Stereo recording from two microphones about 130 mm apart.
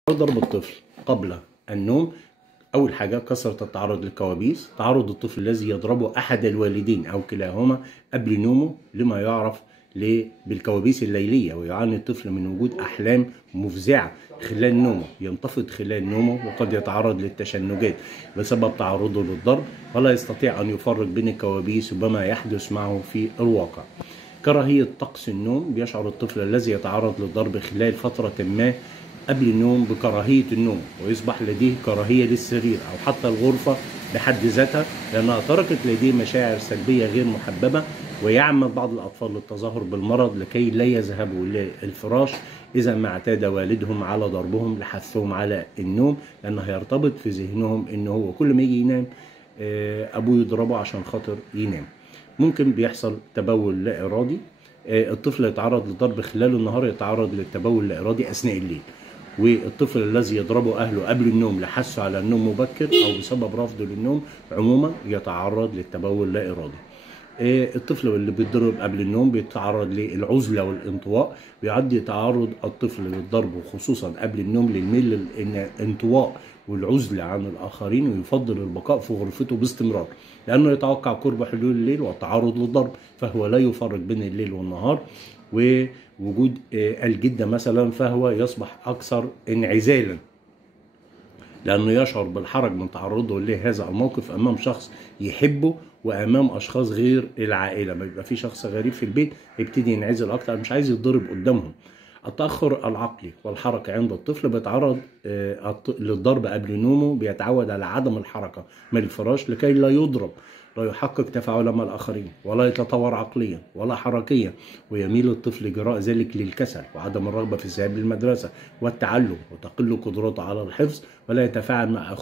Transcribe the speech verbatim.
ضرب الطفل قبل النوم. أول حاجة كثرة التعرض للكوابيس، تعرض الطفل الذي يضربه أحد الوالدين أو كلاهما قبل نومه لما يعرف بالكوابيس الليلية، ويعاني الطفل من وجود أحلام مفزعة خلال نومه، ينتفض خلال نومه وقد يتعرض للتشنجات بسبب تعرضه للضرب، ولا يستطيع أن يفرق بين الكوابيس وما يحدث معه في الواقع. كراهية طقس النوم، بيشعر الطفل الذي يتعرض للضرب خلال فترة ما قبل النوم بكراهية النوم، ويصبح لديه كراهية للسرير أو حتى الغرفة بحد ذاتها، لأنها تركت لديه مشاعر سلبية غير محببة. ويعمد بعض الأطفال للتظاهر بالمرض لكي لا يذهبوا للفراش إذا ما اعتاد والدهم على ضربهم لحثهم على النوم، لأنه هيرتبط في ذهنهم إن هو كل ما يجي ينام أبوه يضربه عشان خاطر ينام. ممكن بيحصل تبول لا إرادي، الطفل يتعرض للضرب خلال النهار، يتعرض للتبول اللا إرادي أثناء الليل. والطفل الذي يضربه أهله قبل النوم لحثه على النوم مبكر أو بسبب رفضه للنوم عموما يتعرض للتبول لا إرادي. الطفل اللي بيتضرب قبل النوم بيتعرض للعزلة والانطواء، بيعدي تعرض الطفل للضرب وخصوصا قبل النوم للميل للانطواء والعزلة عن الآخرين، ويفضل البقاء في غرفته باستمرار لأنه يتوقع قرب حلول الليل والتعرض للضرب، فهو لا يفرق بين الليل والنهار. ووجود الجدة مثلا فهو يصبح أكثر انعزالا لأنه يشعر بالحرج من تعرضه لهذا الموقف أمام شخص يحبه وأمام أشخاص غير العائلة. ما يبقى في شخص غريب في البيت يبتدي ينعزل أكتر، مش عايز يتضرب قدامهم. التأخر العقلي والحركة عند الطفل، بيتعرض للضرب قبل نومه، بيتعود على عدم الحركة من الفراش لكي لا يضرب، لا يحقق تفاعلا مع الآخرين ولا يتطور عقليا ولا حركيا، ويميل الطفل جراء ذلك للكسل وعدم الرغبة في الذهاب للمدرسة والتعلم، وتقل قدرته على الحفظ، ولا يتفاعل مع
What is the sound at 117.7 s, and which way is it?
Speech, 25° left (ahead or behind).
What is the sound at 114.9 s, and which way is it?
Speech, 35° left (ahead or behind).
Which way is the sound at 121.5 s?
35° left (ahead or behind).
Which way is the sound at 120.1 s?
45° left (ahead or behind).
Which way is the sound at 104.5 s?
40° left (ahead or behind).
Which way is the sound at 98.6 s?
25° left (ahead or behind).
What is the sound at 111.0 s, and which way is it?
Speech, 25° left (ahead or behind).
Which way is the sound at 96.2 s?
50° left (ahead or behind).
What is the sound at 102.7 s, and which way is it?
Speech, 30° left (ahead or behind).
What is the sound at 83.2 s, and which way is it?
Speech, 30° left (ahead or behind).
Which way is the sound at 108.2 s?
25° left (ahead or behind).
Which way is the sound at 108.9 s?
35° left (ahead or behind).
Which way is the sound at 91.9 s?
35° left (ahead or behind).